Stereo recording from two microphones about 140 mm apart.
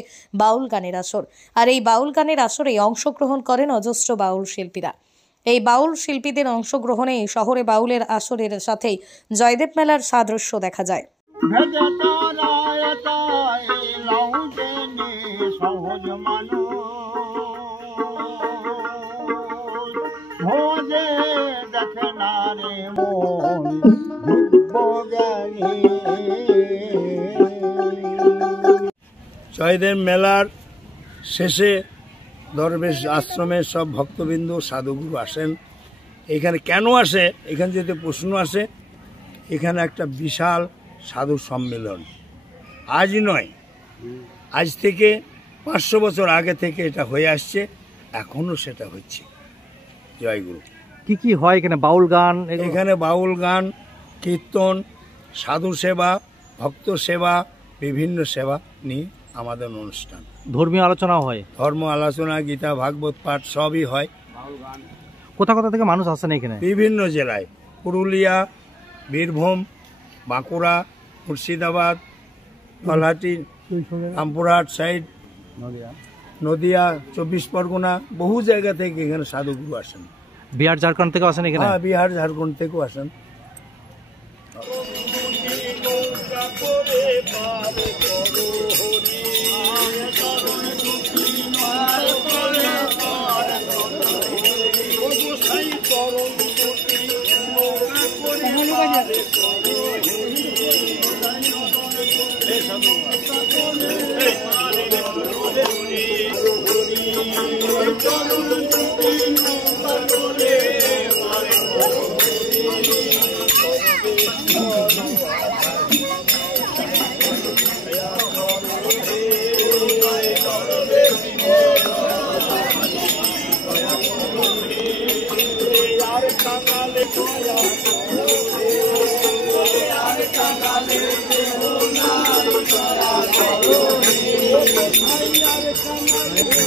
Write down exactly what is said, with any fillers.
বাউল গানের আসর। আর এই বাউল গানের আসরে অংশগ্রহণ করেন অজস্র বাউল শিল্পীরা। এই বাউল শিল্পীদের অংশগ্রহণে শহরে বাউলের আসরের সাথেই জয়দেব মেলার সাদৃশ্য দেখা যায়। জয়দেব মেলার শেষে দরবেশ আশ্রমের সব ভক্তবিন্দু সাধুগুরু আসেন। এখানে কেন আসে, এখানে যদি প্রশ্ন আসে, এখানে একটা বিশাল সাধু সম্মেলন আজ নয়, আজ থেকে পাঁচশো বছর আগে থেকে এটা হয়ে আসছে, এখনো সেটা হচ্ছে। জয়গুরু। কি কি হয় এখানে? বাউল গান, এখানে বাউল গান, কীর্তন, সাধু সেবা, ভক্ত সেবা, বিভিন্ন সেবা নিয়ে আমাদের অনুষ্ঠান। ধর্মীয় আলোচনা হয়, ধর্ম আলোচনা, গীতা ভাগবত পাঠ সবই হয়। কোথা কোথা থেকে মানুষ আসেন এখানে? বিভিন্ন জেলায়, পুরুলিয়া, বীরভূম, বাঁকুড়া, মুর্শিদাবাদ, নলহাটি, রামপুরহাট সাইড, নদিয়া, চব্বিশ পরগনা, বহু জায়গা থেকে এখানে সাধুগুরু আসেন। বিহার ঝাড়খণ্ড থেকে আসেন এখানে? হ্যাঁ, বিহার ঝাড়খণ্ড থেকেও আসেন।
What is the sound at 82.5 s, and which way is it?
Speech, 30° left (ahead or behind).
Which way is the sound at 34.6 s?
5° left (ahead or behind).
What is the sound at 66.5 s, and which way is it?
Speech, centre (ahead or behind).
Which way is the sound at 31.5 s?
5° right (ahead or behind).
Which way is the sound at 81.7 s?
30° left (ahead or behind).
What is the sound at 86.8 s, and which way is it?
Music, 10° right (ahead or behind).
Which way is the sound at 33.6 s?
10° left (ahead or behind).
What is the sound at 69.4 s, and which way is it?
A man's voice, 15° left (ahead or behind).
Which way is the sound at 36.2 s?
Centre (ahead or behind).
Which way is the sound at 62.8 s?
5° left (ahead or behind).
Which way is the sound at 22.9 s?
5° left (ahead or behind).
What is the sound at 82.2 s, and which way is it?
Speech, 20° left (ahead or behind).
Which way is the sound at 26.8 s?
5° left (ahead or behind).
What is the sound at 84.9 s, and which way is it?
Jingle bell, 15° right (ahead or behind).